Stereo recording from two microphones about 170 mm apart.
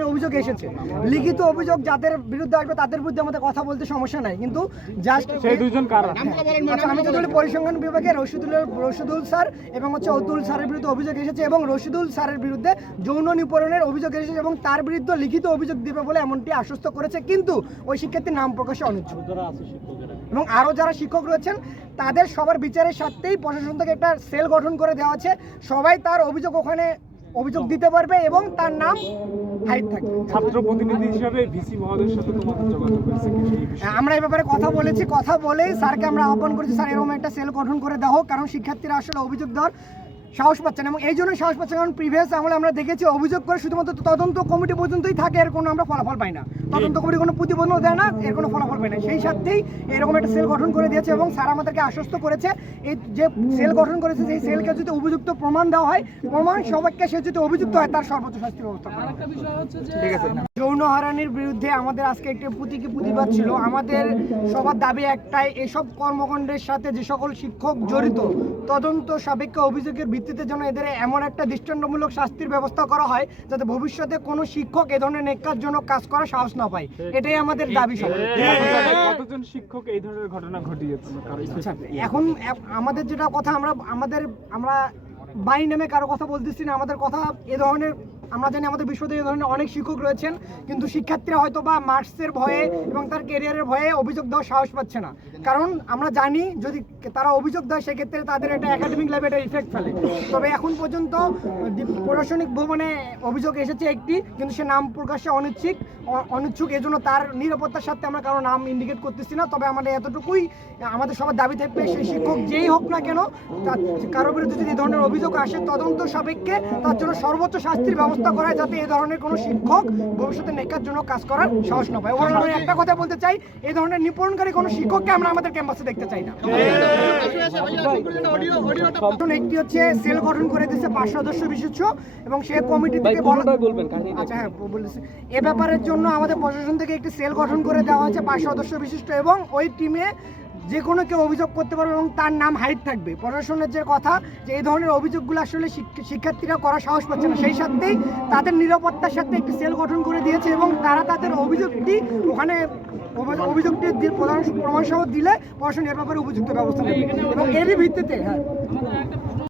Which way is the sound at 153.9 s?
Centre (ahead or behind).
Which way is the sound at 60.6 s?
10° left (ahead or behind).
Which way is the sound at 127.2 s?
75° left (ahead or behind).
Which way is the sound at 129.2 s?
10° left (ahead or behind).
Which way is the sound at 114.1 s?
5° left (ahead or behind).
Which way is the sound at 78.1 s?
10° right (ahead or behind).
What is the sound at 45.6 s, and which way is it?
Speech, 5° left (ahead or behind).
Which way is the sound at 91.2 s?
Centre (ahead or behind).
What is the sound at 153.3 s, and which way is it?
A man's voice, 15° left (ahead or behind).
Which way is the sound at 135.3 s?
5° left (ahead or behind).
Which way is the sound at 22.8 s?
Centre (ahead or behind).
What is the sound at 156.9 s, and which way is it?
Speech, 90° left.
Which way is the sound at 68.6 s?
5° left (ahead or behind).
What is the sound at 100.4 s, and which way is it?
Speech, 5° left (ahead or behind).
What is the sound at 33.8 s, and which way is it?
Speech, centre (ahead or behind).